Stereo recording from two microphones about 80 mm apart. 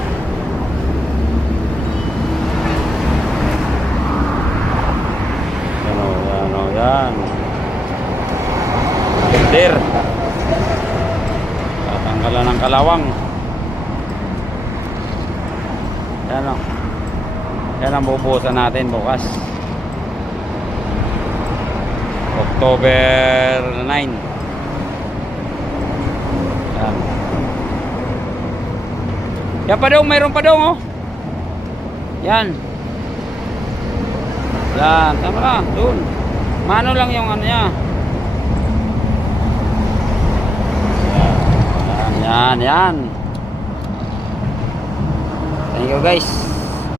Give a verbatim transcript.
Ano, yan, o, yan. Filter. Tatanggalan ng kalawang. Yan o. Yan ang bubuhusan natin bukas. October nine. Yan. Yan pa dong, mayroon pa dong oh. Yan. Yan, tama na, dun. Mano lang yung ano niya. Yan, yan, yan. Thank you guys.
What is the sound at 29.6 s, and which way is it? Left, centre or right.
Speech, centre.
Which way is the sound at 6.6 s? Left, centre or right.
Left.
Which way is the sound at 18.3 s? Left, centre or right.
Centre.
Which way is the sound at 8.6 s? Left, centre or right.
Right.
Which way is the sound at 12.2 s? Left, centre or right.
Centre.